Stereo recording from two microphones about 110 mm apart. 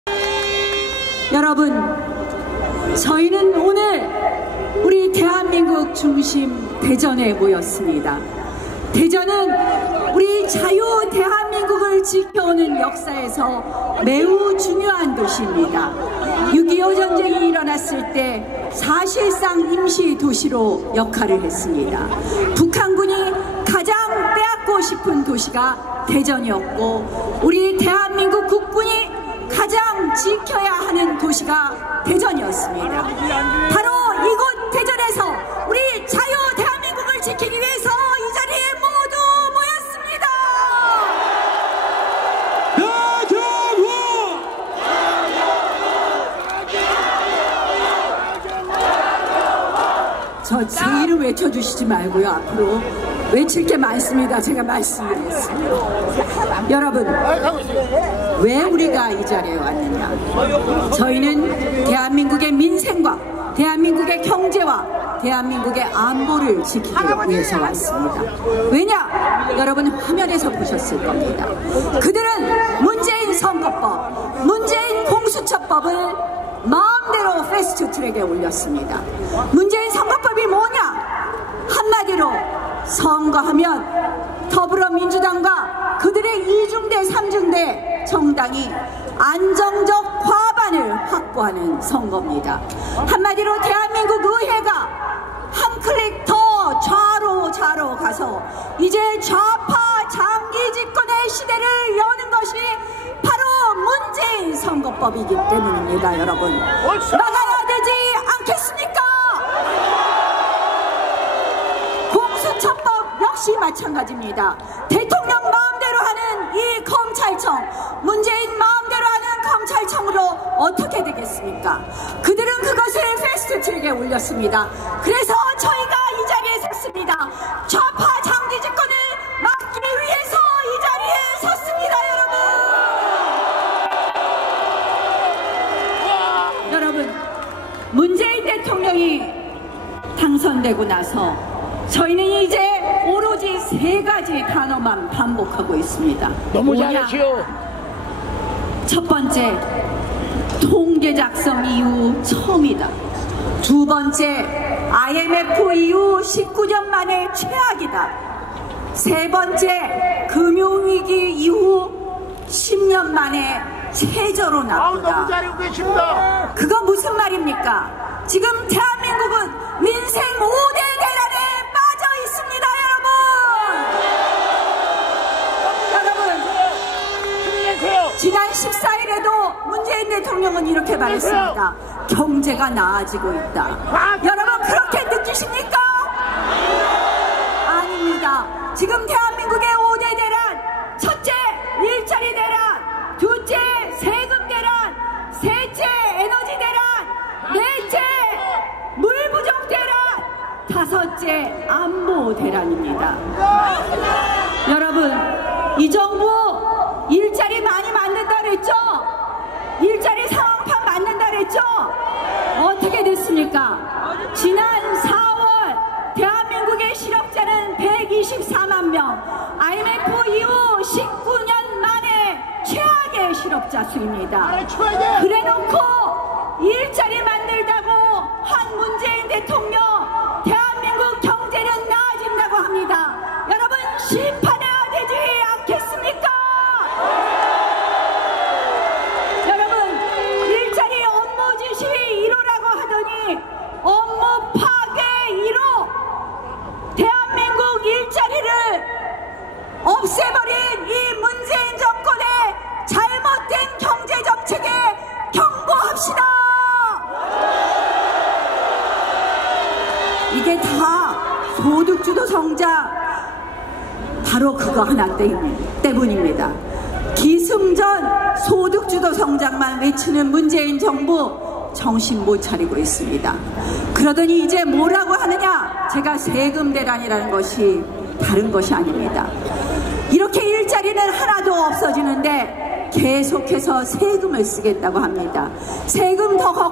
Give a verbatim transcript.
여러분, 저희는 오늘 우리 대한민국 중심 대전에 모였습니다. 대전은 우리 자유 대한민국을 지켜오는 역사에서 매우 중요한 도시입니다. 육이오 전쟁이 일어났을 때 사실상 임시 도시로 역할을 했습니다. 북한군이 가장 빼앗고 싶은 도시가 대전이었고, 우리 대한민국 국군이 가장 지켜야 하는 도시가 대전이었습니다. 바로 이곳 대전에서 우리 자유 대한민국을 지키기 위해서 이 자리에 모두 모였습니다. 저 제 이름 외쳐주시지 말고요. 앞으로 외칠 게 많습니다. 제가 말씀을 했습니다. 여러분, 왜 우리가 이 자리에 왔느냐? 저희는 대한민국의 민생과 대한민국의 경제와 대한민국의 안보를 지키기 위해서 왔습니다. 왜냐? 여러분 화면에서 보셨을 겁니다. 그들은 문재인 선거법, 문재인 공수처법을 마음대로 패스트트랙에 올렸습니다. 문재인 선거법이 뭐냐? 한마디로 선거하면 더불어민주당과 그들의 이중대 삼중대 정당이 안정적 과반을 확보하는 선거입니다. 한마디로 대한민국 의회가 한 클릭 더 좌로 좌로 가서 이제 좌파 장기 집권의 시대를 여는 것이 바로 문재인 선거법이기 때문입니다. 여러분, 막아야 되지 않겠습니까? 공수처법 역시 마찬가지입니다. 대통령 마음대로 하는 이 검찰청, 문재인 마음대로 하는 검찰청으로 어떻게 되겠습니까? 그들은 그것을 패스트트랙에 올렸습니다. 그래서 저희가 이 자리에 섰습니다. 좌파 장기 집권을 막기 위해서 이 자리에 섰습니다. 여러분, 여러분, 문재인 대통령이 당선되고 나서 저희는 이제 오로지 세 가지 단어만 반복하고 있습니다. 너무 잘하시오. 첫 번째, 통계 작성 이후 처음이다. 두 번째, 아이엠에프 이후 십구 년 만에 최악이다. 세 번째, 금융위기 이후 십 년 만에 최저로 나쁘다. 너무 잘하고 계십니다. 그거 무슨 말입니까? 지금 대한민국은 민생 오 대 대란에 빠져 있습니다. 지난 십사 일에도 문재인 대통령은 이렇게 말했습니다. 경제가 나아지고 있다. 여러분, 그렇게 느끼십니까? 아닙니다. 지금 대한민국의 오 대 대란, 첫째 일자리 대란, 둘째 세금 대란, 셋째 에너지 대란, 넷째 물 부족 대란, 다섯째 안보 대란입니다. 여러분, 이 정부 일자리 많이 만든다 그랬죠? 일자리 상황판 만든다 그랬죠? 어떻게 됐습니까? 지난 사월 대한민국의 실업자는 백이십사만 명, 아이엠에프 이후 십구 년 만에 최악의 실업자 수입니다. 그래놓고 일자리 만들다고 한 문재인 대통령, 대한민국 경제는 나아진다고 합니다. 여러분, 심판해야 되지 않겠습니까? 여러분, 일자리 업무 지시 일 호라고 하더니 업무 파괴 일 호, 대한민국 일자리를 없애버린 이 문재인 정권의 잘못된 경제정책에 경고합시다. 이게 다 소득주도 성장, 바로 그거 하나 때문입니다. 기승전 소득주도 성장만 외치는 문재인 정부 정신 못 차리고 있습니다. 그러더니 이제 뭐라고 하느냐? 제가 세금 대란이라는 것이 다른 것이 아닙니다. 이렇게 일자리는 하나도 없어지는데 계속해서 세금을 쓰겠다고 합니다. 세금 더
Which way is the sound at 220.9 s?
40° right (ahead or behind).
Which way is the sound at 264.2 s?
25° right (ahead or behind).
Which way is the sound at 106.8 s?
5° right (ahead or behind).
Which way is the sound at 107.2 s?
30° right (ahead or behind).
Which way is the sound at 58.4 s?
30° right (ahead or behind).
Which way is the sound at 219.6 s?
40° right (ahead or behind).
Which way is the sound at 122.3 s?
30° right (ahead or behind).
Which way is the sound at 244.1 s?
40° right (ahead or behind).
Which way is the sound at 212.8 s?
40° right (ahead or behind).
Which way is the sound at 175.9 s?
30° right (ahead or behind).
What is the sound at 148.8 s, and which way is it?
A woman's voice, 45° right (ahead or behind).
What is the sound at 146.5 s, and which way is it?
A man's voice, 60° left (ahead or behind).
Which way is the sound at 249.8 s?
30° right (ahead or behind).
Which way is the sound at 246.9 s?
40° right (ahead or behind).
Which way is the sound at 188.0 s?
25° right (ahead or behind).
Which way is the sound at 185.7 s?
20° right (ahead or behind).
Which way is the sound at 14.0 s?
30° right (ahead or behind).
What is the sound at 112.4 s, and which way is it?
Music, 30° right (ahead or behind).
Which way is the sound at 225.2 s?
40° right (ahead or behind).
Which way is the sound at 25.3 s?
30° right (ahead or behind).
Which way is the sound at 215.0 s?
40° right (ahead or behind).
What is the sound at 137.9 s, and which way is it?
Music, 40° right (ahead or behind).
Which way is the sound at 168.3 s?
20° right (ahead or behind).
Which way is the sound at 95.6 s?
25° right (ahead or behind).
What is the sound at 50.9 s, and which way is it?
Speech, 25° right (ahead or behind).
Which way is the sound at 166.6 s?
20° right (ahead or behind).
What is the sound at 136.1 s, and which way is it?
Run, 45° left (ahead or behind).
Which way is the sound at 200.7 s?
40° right (ahead or behind).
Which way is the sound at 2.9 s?
30° right (ahead or behind).